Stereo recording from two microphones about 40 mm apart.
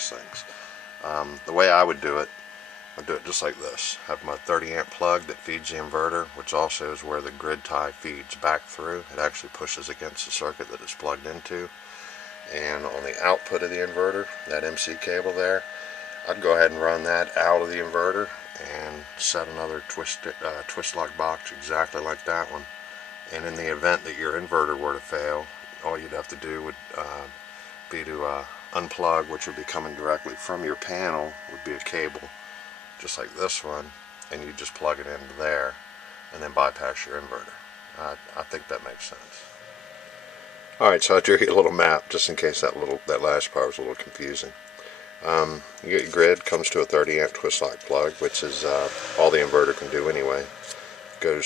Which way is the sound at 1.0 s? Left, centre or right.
Left.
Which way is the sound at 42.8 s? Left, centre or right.
Left.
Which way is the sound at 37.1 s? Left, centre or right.
Centre.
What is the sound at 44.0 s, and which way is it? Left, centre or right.
Speech, left.